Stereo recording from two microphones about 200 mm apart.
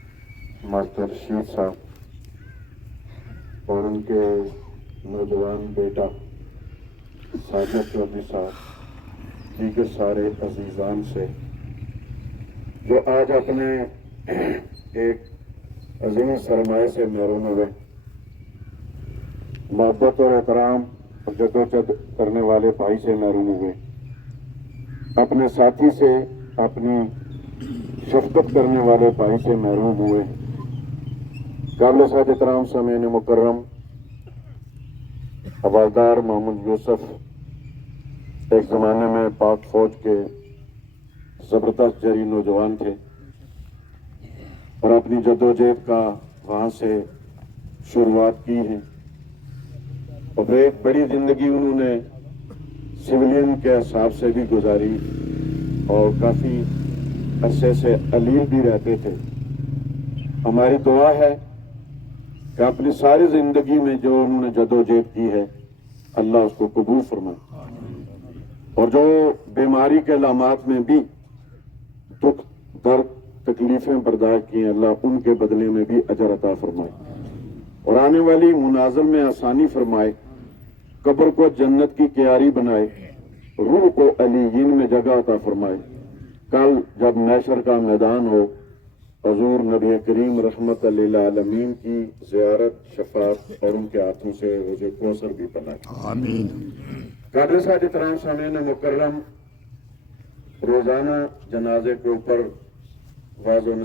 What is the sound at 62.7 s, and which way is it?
A man's voice, 35° left (ahead or behind).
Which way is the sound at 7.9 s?
35° right (ahead or behind).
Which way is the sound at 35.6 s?
5° right (ahead or behind).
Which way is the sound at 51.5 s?
45° left (ahead or behind).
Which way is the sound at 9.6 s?
35° right (ahead or behind).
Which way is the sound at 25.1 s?
45° right (ahead or behind).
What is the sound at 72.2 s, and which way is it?
A man's voice, 35° left (ahead or behind).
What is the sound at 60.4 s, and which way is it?
Speech, 40° left (ahead or behind).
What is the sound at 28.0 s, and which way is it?
A man's voice, 40° right (ahead or behind).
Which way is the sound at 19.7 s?
45° right (ahead or behind).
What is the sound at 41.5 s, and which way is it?
Speech, 30° left (ahead or behind).